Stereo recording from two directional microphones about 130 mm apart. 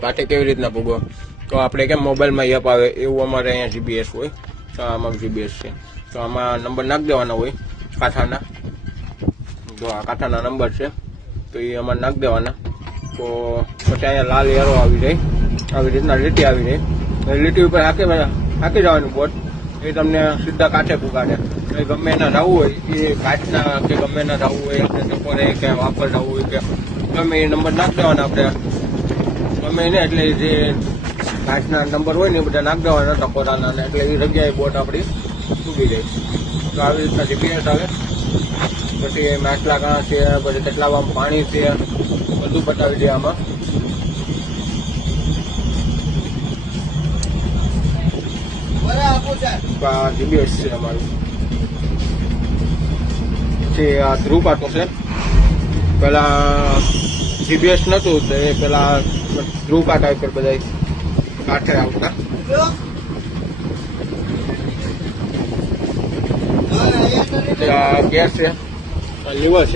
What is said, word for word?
કાંઠે કેવી રીતના પૂગો તો આપણે કેમ મોબાઈલમાં એપ આવે એવું અમારે અહીંયા જીબીએસ હોય તો આમાં જીબીએસ છે તો આમાં નંબર નાખી દેવાના હોય કાંઠાના તો આ કાંઠાના નંબર છે તો એ અમારે નાખી દેવાના તો પછી અહીંયા લાલ એરો આવી જાય આવી રીતના લીટી આવી જાય લીટી ઉપર હાકી હાકી જવાનું બોટ એ તમને સીધા કાંઠે પુગાડે એ ગમે એના જવું હોય એ કાચના કે ગમે એના જવું હોય આપણે ટકોરે કે વાપર જવું હોય કે ગમે એ નંબર નાખી દેવાના આપણે ગમે એને એટલે જે કાચના નંબર હોય ને એ બધા નાખી દેવાના ટકોરાના ને એટલે એ જગ્યાએ બોટ આપણી પૂગી જાય તો આવી રીતના જીપીએસ આવે પછી માટલા કાં છે પછી કેટલામાં પાણી છે બધું બતાવી દે આમાં જીબીએસ છે અમારું પછી આ ધ્રુવ પાટો છે પેલા જીબીએસ નતું તો એ પેલા ધ્રુવ પાટા ઉપર બધા કાંઠે આવતા ગેસ છે લીવર છે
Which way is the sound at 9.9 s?
Centre (ahead or behind).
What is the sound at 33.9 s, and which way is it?
Speech, 20° left (ahead or behind).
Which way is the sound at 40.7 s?
30° left (ahead or behind).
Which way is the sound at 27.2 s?
5° left (ahead or behind).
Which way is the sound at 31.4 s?
25° left (ahead or behind).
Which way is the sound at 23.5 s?
Centre (ahead or behind).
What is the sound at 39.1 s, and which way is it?
Speech, 30° left (ahead or behind).